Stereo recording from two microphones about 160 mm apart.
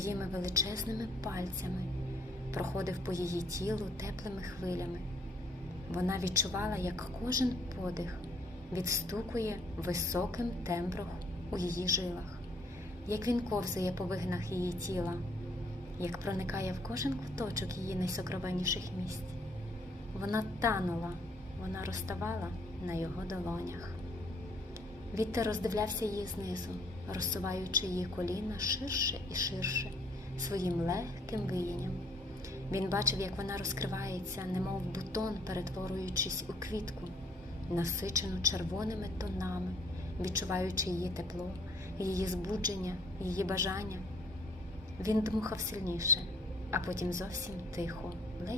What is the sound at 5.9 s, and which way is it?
A woman's voice, 20° right (ahead or behind).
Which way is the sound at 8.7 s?
20° right (ahead or behind).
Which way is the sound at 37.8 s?
20° right (ahead or behind).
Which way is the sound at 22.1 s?
15° right (ahead or behind).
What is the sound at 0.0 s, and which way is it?
A woman's voice, 15° right (ahead or behind).